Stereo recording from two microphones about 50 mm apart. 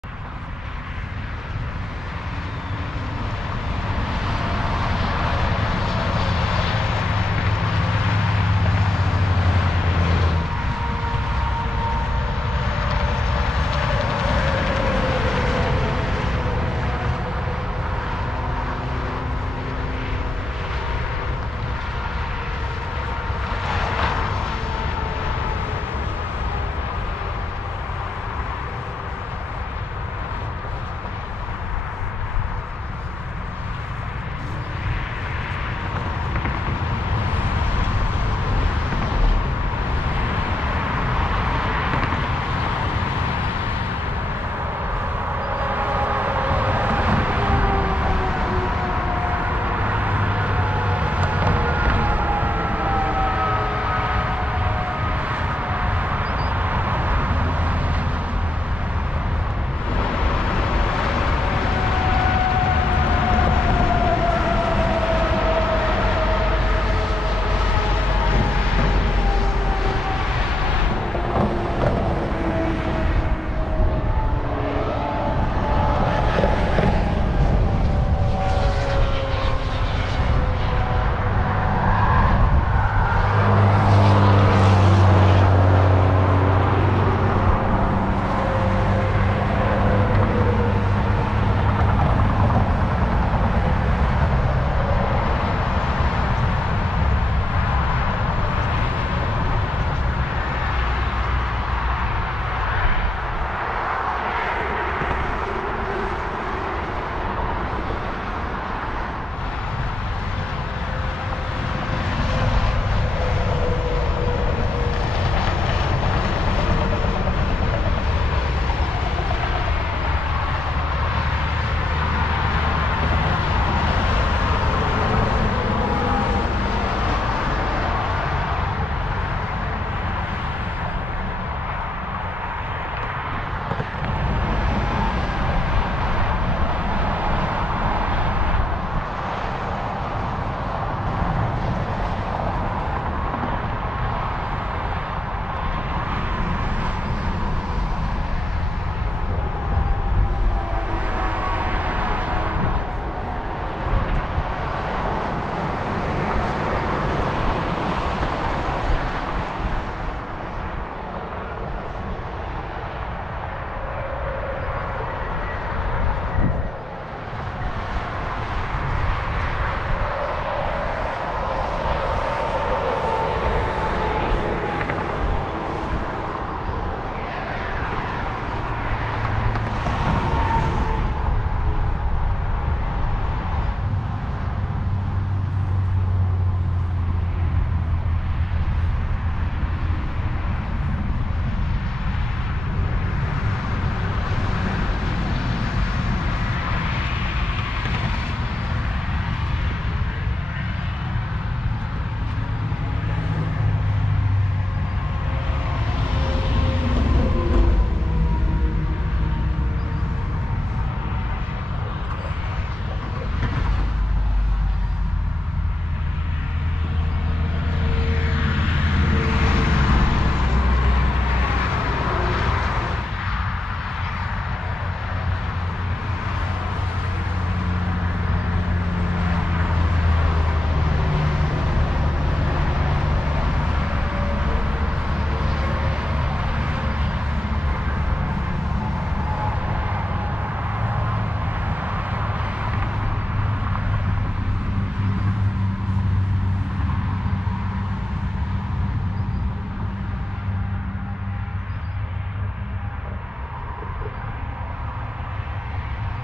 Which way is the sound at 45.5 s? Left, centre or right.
Right.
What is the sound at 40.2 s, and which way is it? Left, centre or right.
Vehicle, right.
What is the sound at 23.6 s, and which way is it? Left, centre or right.
Vehicle, centre.